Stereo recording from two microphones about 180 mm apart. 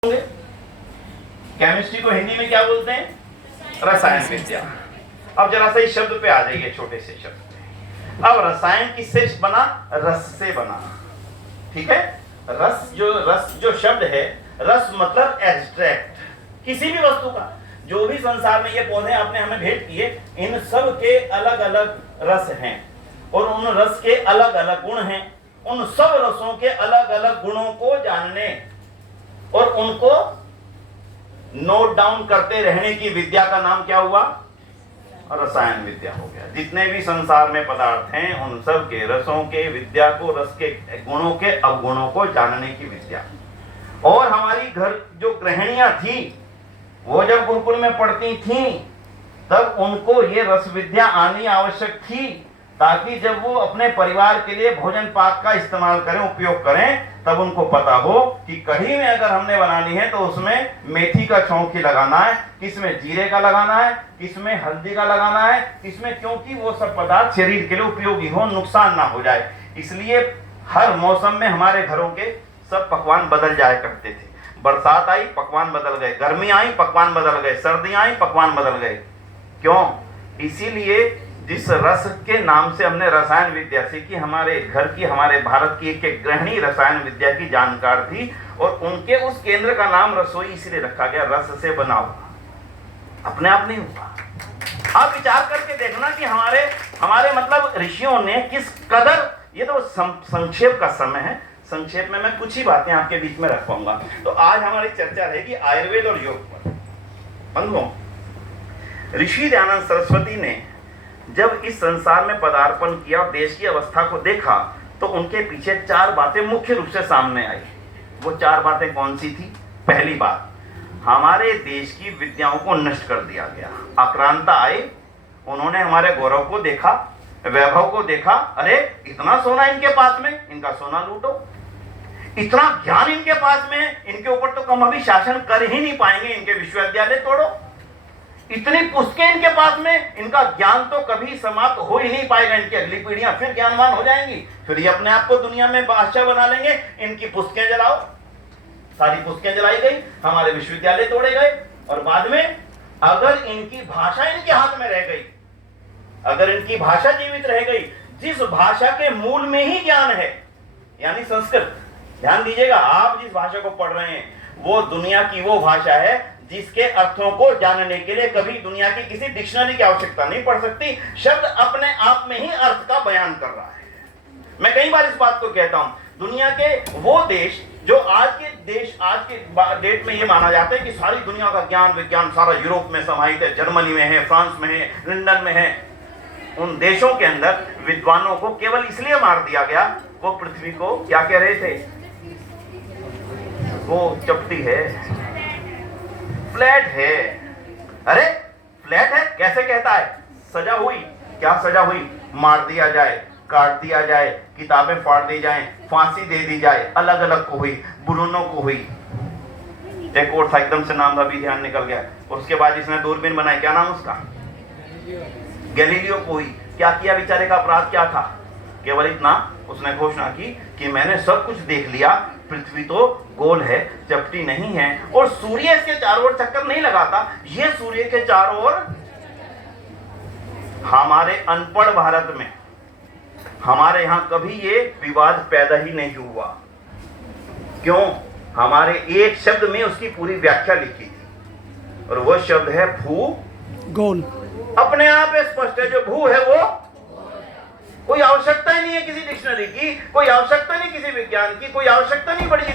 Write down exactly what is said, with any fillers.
Chemistry को हिंदी में क्या बोलते हैं? रसायन विद्या। अब जरा सा इस शब्द पे आ जाइए, छोटे से शब्द पे। अब रसायन किससे बना? रस से बना, ठीक है। रस जो रस जो शब्द है, रस मतलब एक्सट्रैक्ट किसी भी वस्तु का। जो भी संसार में ये पौधे आपने हमें भेंट किए, इन सब के अलग अलग रस हैं और उन रस के अलग अलग गुण हैं। उन सब रसों के अलग अलग गुणों को जानने और उनको नोट डाउन करते रहने की विद्या का नाम क्या हुआ? रसायन विद्या हो गया। जितने भी संसार में पदार्थ हैं, उन सब के रसों के विद्या को, रस के गुणों के अवगुणों को जानने की विद्या। और हमारी घर जो गृहिणियां थी, वो जब गुरुकुल में पढ़ती थी, तब उनको ये रस विद्या आनी आवश्यक थी, ताकि जब वो अपने परिवार के लिए भोजन पाक का इस्तेमाल करें, उपयोग करें, तब उनको पता हो कि कढ़ी में अगर हमने बनानी है तो उसमें मेथी का छौंक ही लगाना है, किसमें जीरे का लगाना है, किसमें हल्दी का लगाना है, किसमें, क्योंकि वो सब पदार्थ शरीर के लिए उपयोगी हो, नुकसान ना हो जाए। इसलिए हर मौसम में हमारे घरों के सब पकवान बदल जाया करते थे। बरसात आई, पकवान बदल गए, गर्मी आई, पकवान बदल गए, सर्दी आई, पकवान बदल गए। क्यों? इसीलिए जिस रस के नाम से हमने रसायन विद्या सीखी, हमारे घर की, हमारे भारत की एक एक गृहिणी रसायन विद्या की जानकार थी, और उनके उस केंद्र का नाम रसोई इसलिए रखा गया, रस से बना हुआ, अपने आप नहीं हुआ। आप विचार करके देखना कि हमारे हमारे मतलब ऋषियों ने किस कदर, ये तो संक्षेप का समय है, संक्षेप में मैं कुछ ही बातें आपके बीच में रख पाऊंगा। तो आज हमारी चर्चा रहेगी आयुर्वेद और योग पर। बंधुओं, ऋषि दयानंद सरस्वती ने जब इस संसार में पदार्पण किया, देश की अवस्था को देखा, तो उनके पीछे चार बातें मुख्य रूप से सामने आई। वो चार बातें कौन सी थी? पहली बात, हमारे देश की विद्याओं को नष्ट कर दिया गया। आक्रांता आए, उन्होंने हमारे गौरव को देखा, वैभव को देखा, अरे इतना सोना इनके पास में, इनका सोना लूटो, इतना ज्ञान इनके पास में, इनके ऊपर तो कम अभी शासन कर ही नहीं पाएंगे, इनके विश्वविद्यालय तोड़ो, इतनी पुस्तकें इनके पास में, इनका ज्ञान तो कभी समाप्त हो ही नहीं पाएगा, इनकी अगली पीढ़ियां फिर ज्ञानवान हो जाएंगी, फिर ये अपने आप को दुनिया में बादशाह बना लेंगे, इनकी पुस्तकें जलाओ। सारी पुस्तकें जलाई गई, हमारे विश्वविद्यालय तोड़े गए, और बाद में अगर इनकी भाषा इनके हाथ में रह गई, अगर इनकी भाषा जीवित रह गई, जिस भाषा के मूल में ही ज्ञान है, यानी संस्कृत, ध्यान दीजिएगा, आप जिस भाषा को पढ़ रहे हैं वो दुनिया की वो भाषा है जिसके अर्थों को जानने के लिए कभी दुनिया की किसी डिक्शनरी की आवश्यकता नहीं पड़ सकती। शब्द अपने आप में ही अर्थ का बयान कर रहा है। मैं कई बार इस बात को कहता हूं, दुनिया के वो देश जो आज के देश आज के डेट में ये माना जाता है कि सारी दुनिया का ज्ञान विज्ञान सारा यूरोप में समाहित है, जर्मनी में है, फ्रांस में है, लंदन में है, उन देशों के अंदर विद्वानों को केवल इसलिए मार दिया गया, वो पृथ्वी को क्या कह रहे थे, वो चपटी है, फ्लैट है। अरे फ्लैट है कैसे कहता है? सजा हुई, क्या सजा हुई? मार दिया जाए, काट दिया जाए, किताबें फाड़ दी जाए, फांसी दे दी जाए, अलग अलग को हुई, बुलूनों को हुई। एक और था, एकदम से नाम अभी ध्यान निकल गया, उसके बाद इसने दूरबीन बनाई, क्या नाम उसका? गैलीलियो को हुई। क्या किया बेचारे का अपराध क्या था? केवल इतना उसने घोषणा की कि मैंने सब कुछ देख लिया, पृथ्वी तो गोल है, चपटी नहीं है, और सूर्य इसके चारों ओर चक्कर नहीं लगाता, ये सूर्य के चारों ओर। हमारे अनपढ़ भारत में, हमारे यहां कभी ये विवाद पैदा ही नहीं हुआ। क्यों? हमारे एक शब्द में उसकी पूरी व्याख्या लिखी थी, और वो शब्द है भू गोल। अपने आप स्पष्ट है, जो भू है वो, कोई आवश्यकता ही नहीं है किसी डिक्शनरी की, कोई आवश्यकता नहीं किसी विज्ञान की, कोई आवश्यकता नहीं बड़ी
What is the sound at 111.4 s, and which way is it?
A man's voice, 5° right (ahead or behind).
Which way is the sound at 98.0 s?
10° right (ahead or behind).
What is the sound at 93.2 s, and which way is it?
A man's voice, 10° right (ahead or behind).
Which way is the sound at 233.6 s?
10° right (ahead or behind).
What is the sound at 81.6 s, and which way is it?
A man's voice, 5° left (ahead or behind).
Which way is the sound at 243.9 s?
Centre (ahead or behind).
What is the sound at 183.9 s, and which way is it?
A man's voice, 20° right (ahead or behind).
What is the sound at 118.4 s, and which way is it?
Speech, 5° right (ahead or behind).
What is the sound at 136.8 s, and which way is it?
Speech, 5° right (ahead or behind).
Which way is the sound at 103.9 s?
40° right (ahead or behind).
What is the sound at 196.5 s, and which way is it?
A man's voice, centre (ahead or behind).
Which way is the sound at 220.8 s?
10° right (ahead or behind).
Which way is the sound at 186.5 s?
10° right (ahead or behind).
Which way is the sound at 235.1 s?
Centre (ahead or behind).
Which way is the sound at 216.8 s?
10° right (ahead or behind).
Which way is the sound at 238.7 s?
Centre (ahead or behind).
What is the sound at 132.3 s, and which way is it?
A man's voice, 10° right (ahead or behind).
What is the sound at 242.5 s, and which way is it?
A man's voice, centre (ahead or behind).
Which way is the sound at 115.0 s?
5° right (ahead or behind).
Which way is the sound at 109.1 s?
15° right (ahead or behind).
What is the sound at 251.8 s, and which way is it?
A man's voice, centre (ahead or behind).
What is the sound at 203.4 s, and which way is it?
A man's voice, 15° left (ahead or behind).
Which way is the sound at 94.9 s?
10° right (ahead or behind).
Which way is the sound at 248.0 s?
Centre (ahead or behind).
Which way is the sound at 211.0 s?
5° right (ahead or behind).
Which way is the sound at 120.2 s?
5° right (ahead or behind).